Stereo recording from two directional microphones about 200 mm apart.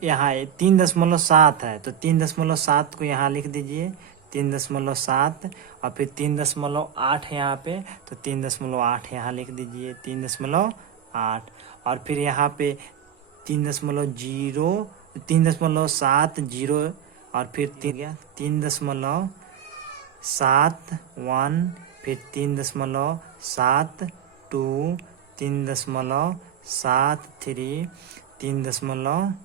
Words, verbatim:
यहाँ तीन दशमलव सात है तो तीन दशमलव सात को यहाँ लिख दीजिए, तीन दशमलव सात, और फिर तीन दशमलव आठ यहाँ पे तो तीन दशमलव आठ यहाँ लिख दीजिए, तीन दशमलव आठ, और फिर यहाँ पे तीन दशमलव जीरो तीन दशमलव सात जीरो और फिर तीन गया तीन दशमलव सात वन, फिर तीन दशमलव सात टू, तीन दशमलव सात थ्री, तीन दशमलव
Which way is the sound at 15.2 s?
50° right (ahead or behind).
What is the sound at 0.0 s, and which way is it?
Speech, 35° right (ahead or behind).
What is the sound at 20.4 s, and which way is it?
Speech, 45° right (ahead or behind).